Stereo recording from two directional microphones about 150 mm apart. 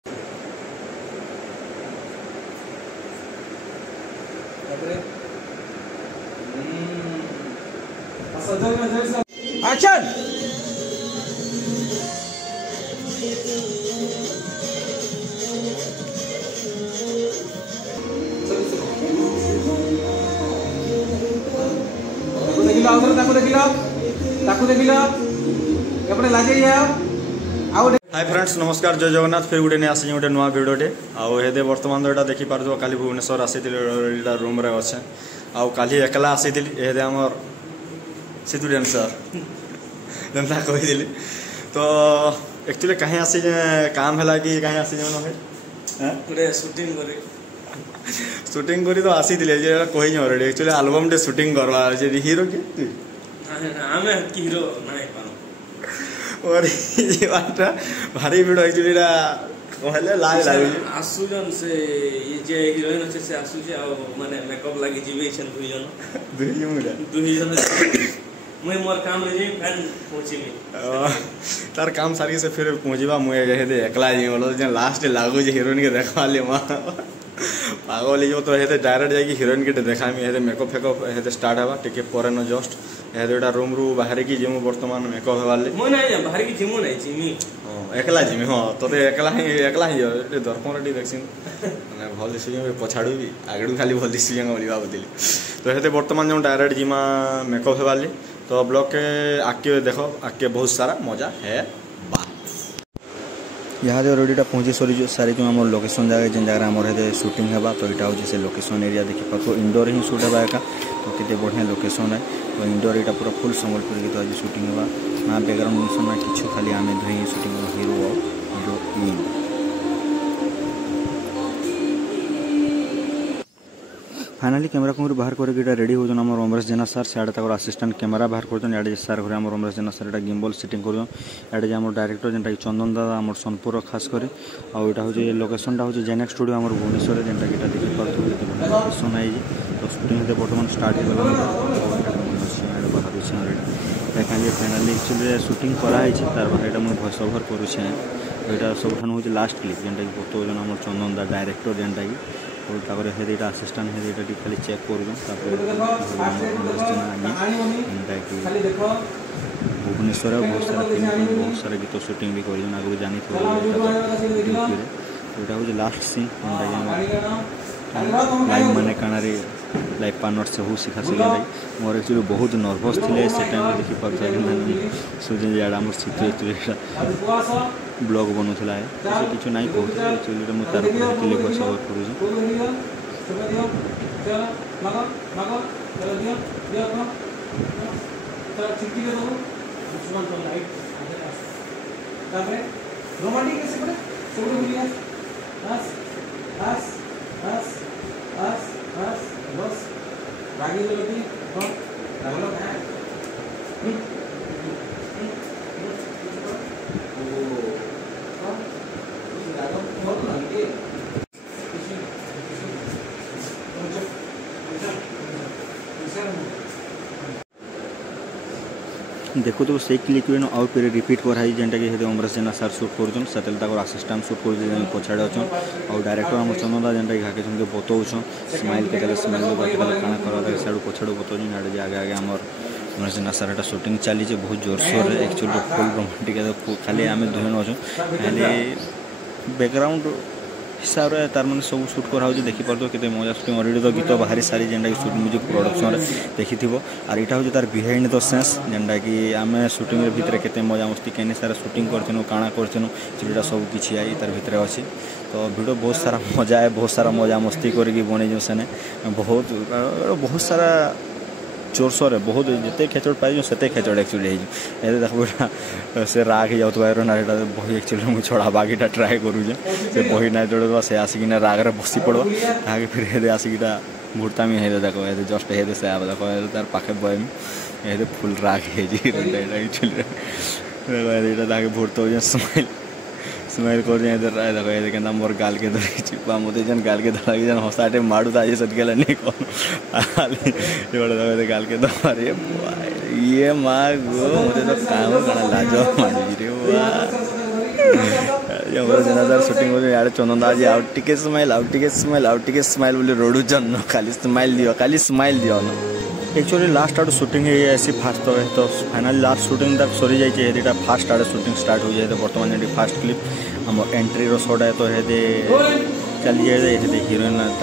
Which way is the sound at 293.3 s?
10° right (ahead or behind).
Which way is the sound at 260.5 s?
20° right (ahead or behind).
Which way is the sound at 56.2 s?
Centre (ahead or behind).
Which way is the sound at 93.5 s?
5° right (ahead or behind).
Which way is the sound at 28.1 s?
Centre (ahead or behind).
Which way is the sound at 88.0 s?
5° left (ahead or behind).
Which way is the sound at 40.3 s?
Centre (ahead or behind).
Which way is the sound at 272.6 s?
15° right (ahead or behind).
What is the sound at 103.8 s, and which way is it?
Speech, 30° right (ahead or behind).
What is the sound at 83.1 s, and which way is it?
A man's voice, 5° right (ahead or behind).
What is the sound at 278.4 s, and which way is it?
Speech, 5° right (ahead or behind).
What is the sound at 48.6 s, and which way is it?
A man's voice, 10° right (ahead or behind).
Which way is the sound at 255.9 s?
15° right (ahead or behind).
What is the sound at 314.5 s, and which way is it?
Speech, 15° right (ahead or behind).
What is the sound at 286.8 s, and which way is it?
Speech, 10° right (ahead or behind).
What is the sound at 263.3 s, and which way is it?
Speech, 15° right (ahead or behind).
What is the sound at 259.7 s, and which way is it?
Speech, 30° right (ahead or behind).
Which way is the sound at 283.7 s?
5° right (ahead or behind).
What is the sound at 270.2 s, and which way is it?
Speech, 10° right (ahead or behind).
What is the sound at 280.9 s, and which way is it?
Speech, 10° right (ahead or behind).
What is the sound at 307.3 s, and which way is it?
Speech, 10° right (ahead or behind).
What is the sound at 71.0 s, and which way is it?
A man's voice, 5° right (ahead or behind).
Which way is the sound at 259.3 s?
15° right (ahead or behind).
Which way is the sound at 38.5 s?
10° right (ahead or behind).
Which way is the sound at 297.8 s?
10° right (ahead or behind).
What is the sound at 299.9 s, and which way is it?
Speech, 15° right (ahead or behind).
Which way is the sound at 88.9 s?
5° right (ahead or behind).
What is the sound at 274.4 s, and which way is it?
Speech, 5° right (ahead or behind).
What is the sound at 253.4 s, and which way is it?
Speech, 15° right (ahead or behind).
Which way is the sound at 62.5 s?
30° left (ahead or behind).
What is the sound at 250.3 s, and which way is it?
Speech, 5° right (ahead or behind).